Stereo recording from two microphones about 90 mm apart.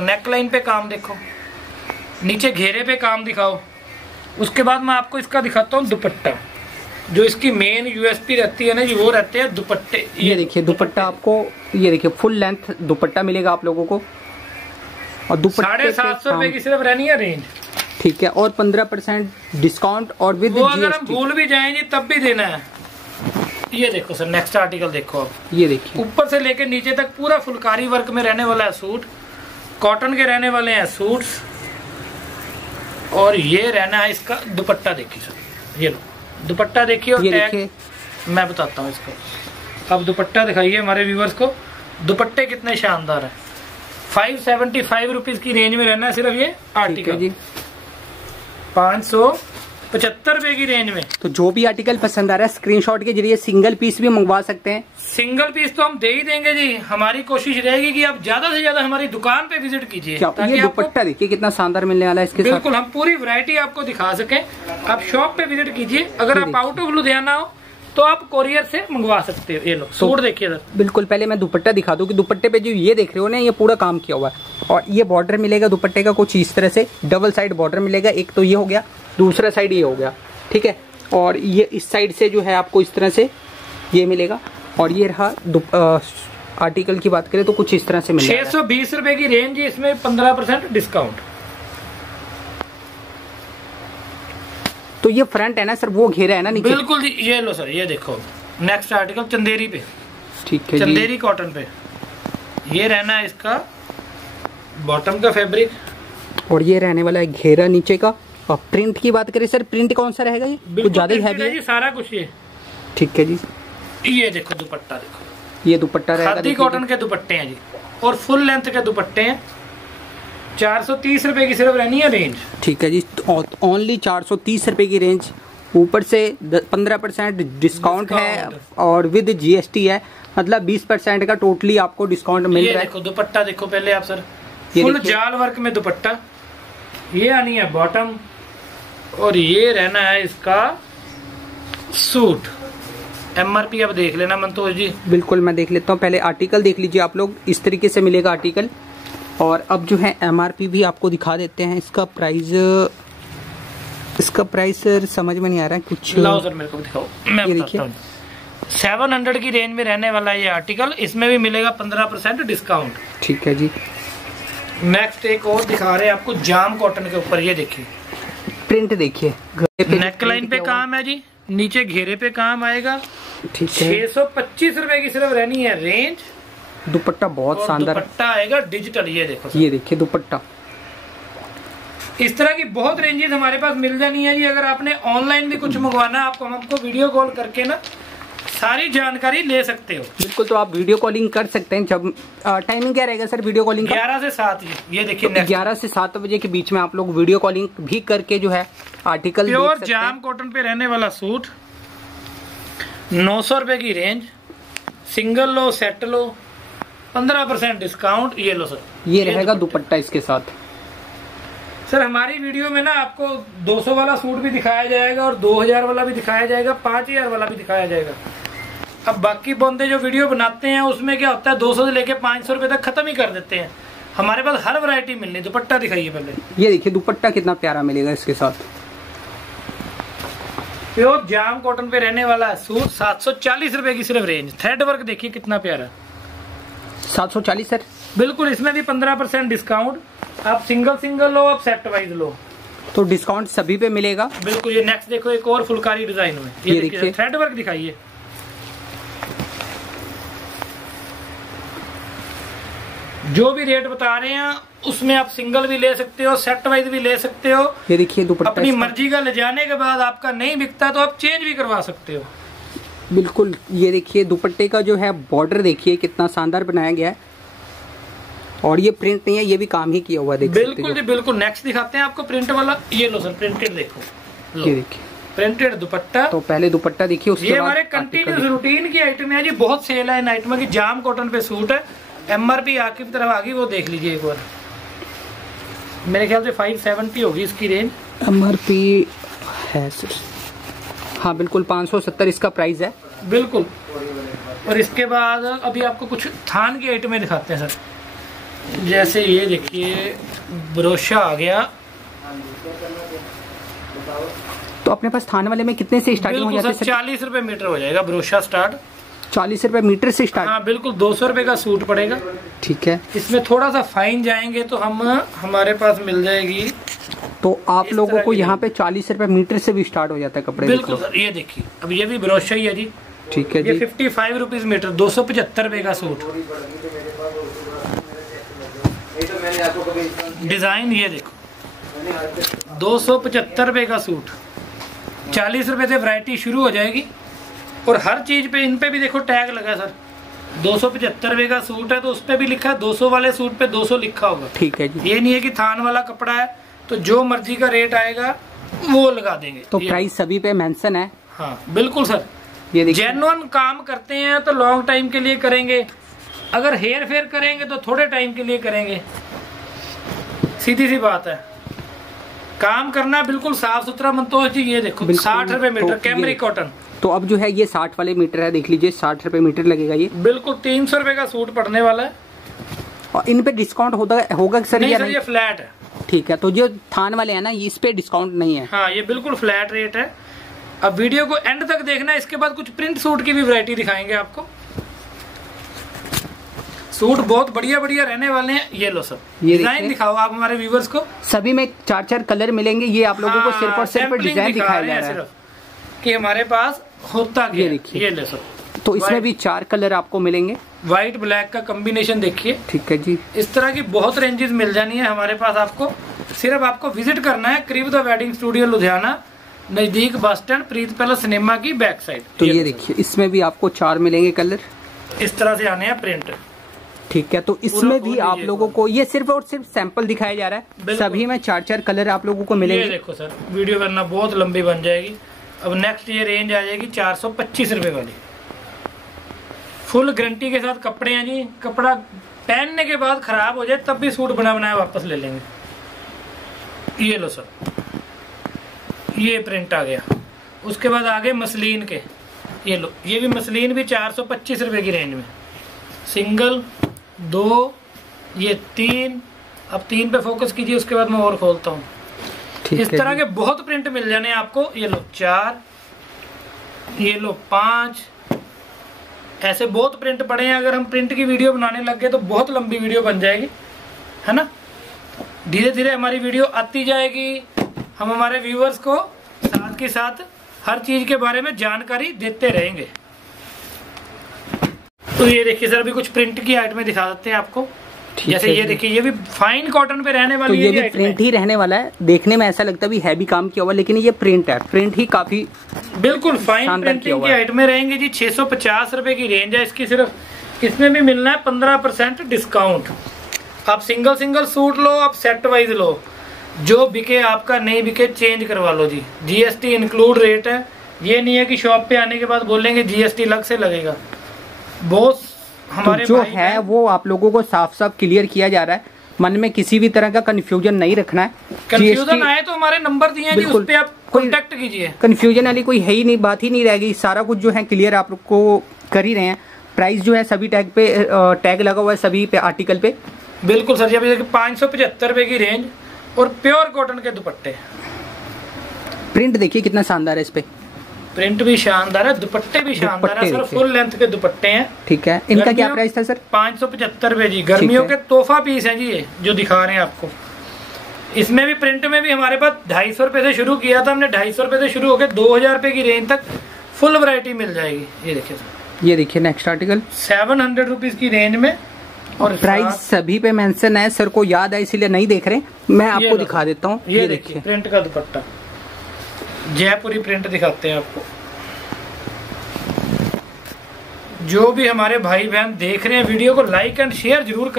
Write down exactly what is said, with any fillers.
Neck line पे काम देखो, नीचे घेरे पे काम दिखाओ। उसके बाद मैं आपको इसका दिखाता हूँ दुपट्टा। जो इसकी मेन यूएसपी रहती है ना जी, वो रहते हैं दुपट्टे। ये देखिए दुपट्टा आपको, ये देखिए फुल लेंथ दुपट्टा मिलेगा आप लोगों को। और दुपट्टे साढ़े सात सौ रुपए की सिर्फ रहनी है रेंज, ठीक है। और पंद्रह परसेंट डिस्काउंट और विद जीएसटी। अगर हम भूल भी जाएंगे तब भी देना है। ये देखो सर, नेक्स्ट आर्टिकल देखो आप। ये देखिए ऊपर से लेके नीचे तक पूरा फुलकारी वर्क में रहने वाला है सूट। कॉटन के रहने वाले हैं सूट्स। और ये रहना है इसका दुपट्टा। देखिए सर, ये लो दुपट्टा देखिए। और टैग मैं बताता हूँ इसका। अब दुपट्टा दिखाइए हमारे व्यूवर्स को। दुपट्टे कितने शानदार है। फाइव सेवेंटी फाइव रुपीज की रेंज में रहना है सिर्फ ये आर्टिकल। पाँच सौ पचहत्तर रुपए की रेंज में। तो जो भी आर्टिकल पसंद आ रहा है स्क्रीनशॉट के जरिए सिंगल पीस भी मंगवा सकते हैं। सिंगल पीस तो हम दे ही देंगे जी। हमारी कोशिश रहेगी कि आप ज्यादा से ज्यादा हमारी दुकान पे विजिट कीजिए। ये दुपट्टा देखिए कितना शानदार मिलने वाला है इसके साथ। बिल्कुल, हम पूरी वैरायटी आपको दिखा सके। आप शॉप पे विजिट कीजिए। अगर आप आउट ऑफ लुधियाना हो तो आप कोरियर से मंगवा सकते हो। ये लो सूट देखिए सर। बिल्कुल, पहले मैं दुपट्टा दिखा दूं कि दुपट्टे पे जो ये देख रहे हो ना, ये पूरा काम किया हुआ है। और ये बॉर्डर मिलेगा दुपट्टे का कुछ इस तरह से, डबल साइड बॉर्डर मिलेगा। एक तो ये हो गया, दूसरा साइड ये हो गया, ठीक है। और ये इस साइड से जो है आपको इस तरह से ये मिलेगा। और ये रहा आर्टिकल की बात करें तो कुछ इस तरह से मिलेगा। छह सौ बीस रुपए की रेंज है, इसमें पंद्रह परसेंट डिस्काउंट। तो ये फ्रंट है ना सर, वो घेरा है ना नीचे। बिल्कुल, ये लो सर, ये देखो नेक्स्ट आर्टिकल चंदेरी पे, ठीक है, चंदेरी कॉटन पे। ये रहना है इसका बॉटम का फैब्रिक। और ये रहने वाला है घेरा नीचे का। और प्रिंट की बात करें सर, प्रिंट कौन सा रहेगा? ये कुछ ज्यादा ही हैवी है, सारा कुछ ये, ठीक है जी। ये देखो दुपट्टा देखो, ये दुपट्टा रहेगा, खादी कॉटन के दुपट्टे हैं जी। और फुल लेंथ के दुपट्टे हैं। चार सौ तीस रुपए की सिर्फ रहनी है रेंज, ठीक है जी। ओनली चार सौ तीस रुपए की रेंज। ऊपर से पंद्रह परसेंट डिस्काउंट है और विद जीएसटी है, मतलब बीस परसेंट का टोटली आपको डिस्काउंट मिल रहा है। देखो दुपट्टा देखो पहले आप सर, फुल जाल वर्क में दुपट्टा। ये आनी है बॉटम। और ये रहना है इसका सूट। एमआरपी आप देख लेना मंतोष जी। बिल्कुल, मैं देख लेता हूँ। पहले आर्टिकल देख लीजिए आप लोग, इस तरीके से मिलेगा आर्टिकल। और अब जो है एमआरपी भी आपको दिखा देते हैं। इसका प्राइस इसका प्राइस सर समझ में नहीं आ रहा है कुछ। लाओ सर मेरे को दिखाओ, मैं बताता हूं। सेवन हंड्रेड की रेंज में रहने वाला है ये आर्टिकल, इसमें भी मिलेगा पंद्रह परसेंट डिस्काउंट। ठीक है जी। नेक्स्ट एक और दिखा रहे हैं आपको जाम कॉटन के ऊपर, ये देखिए प्रिंट देखिए, नेकलाइन पे काम है जी, नीचे घेरे पे काम आएगा। ठीक है, छह सौ पच्चीस रूपए की सिर्फ रहनी है रेंज। दुपट्टा बहुत शानदार दुपट्टा आएगा डिजिटल, ये देखो ये देखिए दुपट्टा। इस तरह की बहुत रेंजेस हमारे पास मिल जानी है जी। अगर आपने ऑनलाइन भी कुछ मंगवाना आपको हमको वीडियो कॉल करके ना सारी जानकारी ले सकते हो। बिल्कुल, तो आप वीडियो कॉलिंग कर सकते हैं। जब टाइमिंग क्या रहेगा सर वीडियो कॉलिंग? ग्यारह से सात। ये देखिए तो ग्यारह से सात बजे के बीच में आप लोग वीडियो कॉलिंग भी करके जो है आर्टिकल प्योर जाम कॉटन पे रहने वाला सूट, नौ सौ रुपए की रेंज, सिंगल लो सेट लो, पंद्रह परसेंट डिस्काउंट। ये लो सर, ये रहेगा दुपट्टा इसके साथ। सर हमारी वीडियो में ना आपको दो सौ वाला सूट भी दिखाया जाएगा और दो हजार वाला भी दिखाया जाएगा, पाँच हजार वाला भी दिखाया जाएगा। अब बाकी बंदे जो वीडियो बनाते हैं उसमें क्या होता है, दो सौ से लेके पाँच सौ रुपए तक खत्म ही कर देते हैं। हमारे पास हर वैरायटी मिलनी। दुपट्टा दिखाइए पहले, ये देखिए दुपट्टा कितना प्यारा मिलेगा इसके साथ। प्योर जाम कॉटन पे रहने वाला सूट, सात सौ चालीस रुपए की सिर्फ रेंज। थ्रेड वर्क देखिए कितना प्यारा, सात सौ चालीस सर। बिल्कुल, इसमें भी पंद्रह परसेंट डिस्काउंट। आप सिंगल सिंगल लो, आप सेट वाइज लो तो डिस्काउंट सभी पे मिलेगा। बिल्कुल। ये नेक्स्ट देखो एक और फुलकारी डिजाइन में, ये, ये देखिए थ्रेड वर्क दिखाइए। जो भी रेट बता रहे हैं उसमें आप सिंगल भी ले सकते हो, सेट वाइज भी ले सकते हो। ये देखिए दुपट्टा अपनी मर्जी का ले जाने के बाद आपका नहीं बिकता तो आप चेंज भी करवा सकते हो। बिल्कुल, ये देखिए दुपट्टे का जो है बॉर्डर देखिए कितना शानदार बनाया गया है और ये प्रिंट नहीं है, ये भी काम ही किया हुआ है। बिल्कुल जी बिल्कुल। नेक्स्ट दिखाते हैं आपको प्रिंट वाला। ये लो सर प्रिंटेड देखो, ये देखिए प्रिंटेड दुपट्टा। तो पहले दुपट्टा देखिए, उसके बाद ये हमारे कंटिन्यूस रूटीन की आइटम है जी। बहुत सेल है इन आइटम की। जाम कॉटन पे सूट है, एमआरपी आगे की तरफ आ गई, वो देख लीजिए एक बार। मेरे ख्याल से फाइव सेवेंटी होगी इसकी रेंज। एमआरपी है सर, हाँ बिल्कुल पाँच सौ सत्तर इसका प्राइस है। बिल्कुल। और इसके बाद अभी आपको कुछ थान की आइटमें दिखाते हैं सर। जैसे ये देखिए ब्रोशा आ गया, तो अपने पास थाने वाले में कितने से स्टार्टिंग हो जाती है? चालीस रुपए मीटर हो जाएगा ब्रोशा स्टार्ट। चालीस रुपए मीटर से स्टार्ट? हाँ बिल्कुल, दो सौ रुपए का सूट पड़ेगा। ठीक है, इसमें थोड़ा सा फाइन जाएंगे तो हम हमारे पास मिल जाएगी। तो आप लोगों को यहाँ पे चालीस रुपए मीटर से भी स्टार्ट हो जाता है कपड़े? बिल्कुल सर, ये देखिए अब ये भी ब्रोशा ही है जी। ठीक है जी, ये फिफ्टी फाइव रुपीज मीटर, दो सौ पचहत्तर रुपए का सूट। डिजाइन ये देखो, दो सौ पचहत्तर रुपए का सूट। चालीस रुपए से वैरायटी शुरू हो जाएगी और हर चीज पे इन पे भी देखो टैग लगा है सर। दो सौ पचहत्तर रुपए का सूट है तो उस पे भी लिखा है, दो सौ वाले सूट पे दो सौ लिखा होगा। ठीक है जी, ये नहीं है कि थान वाला कपड़ा है तो जो मर्जी का रेट आएगा वो लगा देंगे। तो प्राइस सभी पे मेंशन है? हाँ बिल्कुल सर, ये जेन्युइन काम करते हैं तो लॉन्ग टाइम के लिए करेंगे, अगर हेयर फेयर करेंगे तो थोड़े टाइम के लिए करेंगे, सीधी सी बात है। काम करना बिल्कुल साफ सुथरा मंतोष जी। ये देखो साठ रुपए मीटर कैमरिक कॉटन। तो अब जो है ये साठ वाले मीटर है, देख लीजिए साठ रुपए मीटर लगेगा ये। बिल्कुल तीन सौ रुपए का सूट पड़ने वाला है। और इन पे डिस्काउंट होगा होगा सर? नहीं सर, ये फ्लैट है। ठीक है, तो जो थान वाले हैं ना इस पे डिस्काउंट नहीं है? हाँ, ये बिल्कुल फ्लैट रेट है। अब वीडियो को एंड तक देखना, इसके बाद कुछ प्रिंट सूट की भी वैरायटी दिखाएंगे आपको। सूट बहुत बढ़िया बढ़िया रहने वाले हैं। ये लो सब, ये डिजाइन दिखाओ आप हमारे व्यूवर्स को। सभी में चार चार कलर मिलेंगे। ये आप लोगों हाँ, को सिर्फ और सिर्फ डिजाइन दिखाया जा रहा है कि हमारे पास होता क्या। ये देखिए, ये ले सब, तो इसमें भी चार कलर आपको मिलेंगे। व्हाइट ब्लैक का कॉम्बिनेशन देखिए। ठीक है जी, इस तरह की बहुत रेंजेस मिल जानी है हमारे पास आपको। सिर्फ आपको विजिट करना है करीब द वेडिंग स्टूडियो लुधियाना, नजदीक बस स्टैंड, प्रीत पैलेस सिनेमा की बैक साइड। तो ये देखिए इसमें भी आपको चार मिलेंगे कलर, इस तरह से आने हैं प्रिंट। ठीक है, तो इसमें भी आप लोगों को ये सिर्फ और सिर्फ सैंपल दिखाया जा रहा है। सभी में चार चार कलर आप लोगों को मिलेंगे। ये देखो सर, वीडियो करना बहुत लंबी बन जाएगी। अब नेक्स्ट ये रेंज आ जाएगी चार सौ पच्चीस रुपए वाली। फुल गारंटी के साथ कपड़े हैं जी। कपड़ा पहनने के बाद खराब हो जाए तब भी सूट बना बनाया वापस ले लेंगे। ये लो सर, ये प्रिंट आ गया। उसके बाद आगे मसलिन के, ये लो, ये भी मसलिन भी चार सौ पच्चीस रुपए की रेंज में। सिंगल, दो, ये तीन। अब तीन पे फोकस कीजिए, उसके बाद मैं और खोलता हूँ। इस तरह के बहुत प्रिंट मिल जाने आपको। ये लो चार, ये लो पांच, ऐसे बहुत प्रिंट पड़े हैं। अगर हम प्रिंट की वीडियो बनाने लग गए तो बहुत लंबी वीडियो बन जाएगी, है ना। धीरे धीरे हमारी वीडियो आती जाएगी। हम हमारे व्यूअर्स को साथ के साथ हर चीज के बारे में जानकारी देते रहेंगे। तो ये देखिए सर, अभी कुछ प्रिंट की आइटमें दिखा देते हैं आपको। जैसे ये देखिए, ये भी फाइन कॉटन पे रहने वाली तो ये भी प्रिंट ही रहने वाला है। देखने में ऐसा लगता है भी हैवी काम किया हुआ, लेकिन ये प्रिंट है। प्रिंट ही काफी बिल्कुल फाइन प्रिंटिंग की आइटमें रहेंगी जी। छह सौ पचास रुपए की रेंज है इसकी सिर्फ। इसमें भी मिलना है पंद्रह परसेंट डिस्काउंट। आप सिंगल सिंगल सूट लो, आप सेट वाइज लो, जो बिके आपका, नहीं बिके चेंज करवा लो जी। जीएसटी इंक्लूड रेट है। ये नहीं है कि शॉप पे आने के बाद बोलेंगे जीएसटी अलग से लगेगा। बहुत हमारे तो जो है वो आप लोगों को साफ साफ क्लियर किया जा रहा है। मन में किसी भी तरह का कंफ्यूजन नहीं रखना है। कंफ्यूजन आए तो हमारे नंबर दिए हैं जी, उस पे आप कांटेक्ट कीजिए। कंफ्यूजन वाली कोई है ही नहीं, बात ही नहीं रहेगी। सारा कुछ जो है क्लियर आप लोग को कर ही रहे हैं। प्राइस जो है सभी टैग पे टैग लगा हुआ है सभी पे आर्टिकल पे। बिल्कुल सर जी, अभी देखिए पाँच सौ पचहत्तर रुपए की रेंज और प्योर कॉटन के दुपट्टे। प्रिंट देखिए कितना शानदार है इस पे। प्रिंट भी शानदार है, दुपट्टे भी शानदार है सर। फुल लेंथ के दुपट्टे हैं। ठीक है, इनका क्या प्राइस था सर? पाँच सौ पचहत्तर रुपए जी। गर्मियों के तोहफा पीस हैं जी ये जो दिखा रहे हैं आपको। इसमें भी प्रिंट में भी हमारे पास ढाई सौ रुपए से शुरू किया था हमने। ढाई सौ रुपए से शुरू होकर दो हजार रुपए की रेंज तक फुल वैरायटी मिल जाएगी। ये देखिए सर, ये देखिए next article seven hundred rupees की रेंज में। और प्राइस सभी पे मेंशन है। सर को याद है इसीलिए नहीं देख रहे, मैं आपको दिखा देता हूँ। ये देखिए प्रिंट का दुपट्टा, जयपुरी प्रिंट दिखाते हैं आपको। जो भी हमारे भाई बहन देख रहे हैं वीडियो को लाइक एंड शेयर जरूर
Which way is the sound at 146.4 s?
25° left (ahead or behind).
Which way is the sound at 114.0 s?
Centre (ahead or behind).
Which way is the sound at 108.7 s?
50° left (ahead or behind).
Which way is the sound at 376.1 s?
40° left (ahead or behind).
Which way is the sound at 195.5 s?
20° left (ahead or behind).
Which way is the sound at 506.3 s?
15° left (ahead or behind).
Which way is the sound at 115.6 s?
5° left (ahead or behind).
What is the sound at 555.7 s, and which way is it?
Speech, 15° left (ahead or behind).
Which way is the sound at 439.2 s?
Centre (ahead or behind).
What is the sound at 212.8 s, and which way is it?
Speech, 25° right (ahead or behind).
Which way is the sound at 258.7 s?
5° right (ahead or behind).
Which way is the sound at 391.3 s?
15° left (ahead or behind).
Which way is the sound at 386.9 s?
Centre (ahead or behind).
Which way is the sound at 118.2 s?
Centre (ahead or behind).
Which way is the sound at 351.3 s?
Centre (ahead or behind).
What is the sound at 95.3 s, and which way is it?
Speech, 15° left (ahead or behind).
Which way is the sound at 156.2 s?
10° left (ahead or behind).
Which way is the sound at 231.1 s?
30° right (ahead or behind).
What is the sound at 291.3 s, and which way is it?
Speech, 25° left (ahead or behind).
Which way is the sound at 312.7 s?
15° left (ahead or behind).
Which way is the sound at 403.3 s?
5° right (ahead or behind).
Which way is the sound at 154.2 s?
40° left (ahead or behind).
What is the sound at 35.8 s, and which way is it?
Speech, 10° left (ahead or behind).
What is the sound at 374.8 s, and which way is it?
Speech, centre (ahead or behind).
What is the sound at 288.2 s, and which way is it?
Speech, 60° left (ahead or behind).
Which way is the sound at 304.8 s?
30° left (ahead or behind).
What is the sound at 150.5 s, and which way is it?
Speech, 65° left (ahead or behind).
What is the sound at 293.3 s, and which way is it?
Speech, 15° right (ahead or behind).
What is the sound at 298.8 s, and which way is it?
Speech, 10° right (ahead or behind).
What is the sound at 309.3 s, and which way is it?
Speech, 25° left (ahead or behind).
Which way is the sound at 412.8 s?
20° left (ahead or behind).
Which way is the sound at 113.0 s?
30° left (ahead or behind).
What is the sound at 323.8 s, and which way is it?
Speech, centre (ahead or behind).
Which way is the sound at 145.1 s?
15° left (ahead or behind).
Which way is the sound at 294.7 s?
15° right (ahead or behind).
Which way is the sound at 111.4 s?
15° left (ahead or behind).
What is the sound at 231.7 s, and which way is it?
Speech, 15° right (ahead or behind).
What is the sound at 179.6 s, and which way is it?
Speech, 25° left (ahead or behind).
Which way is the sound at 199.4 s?
5° right (ahead or behind).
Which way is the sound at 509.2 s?
5° left (ahead or behind).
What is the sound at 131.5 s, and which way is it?
Speech, 30° left (ahead or behind).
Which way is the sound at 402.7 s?
15° left (ahead or behind).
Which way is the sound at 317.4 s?
25° left (ahead or behind).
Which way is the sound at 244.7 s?
15° right (ahead or behind).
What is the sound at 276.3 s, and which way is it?
Speech, 10° left (ahead or behind).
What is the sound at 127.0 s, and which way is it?
Speech, 20° left (ahead or behind).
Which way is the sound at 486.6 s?
20° left (ahead or behind).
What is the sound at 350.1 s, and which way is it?
Speech, 40° left (ahead or behind).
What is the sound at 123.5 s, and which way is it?
Speech, 85° left.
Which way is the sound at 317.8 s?
Centre (ahead or behind).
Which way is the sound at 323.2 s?
15° left (ahead or behind).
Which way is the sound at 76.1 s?
25° left (ahead or behind).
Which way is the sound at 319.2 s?
35° left (ahead or behind).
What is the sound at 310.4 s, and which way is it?
Speech, 5° right (ahead or behind).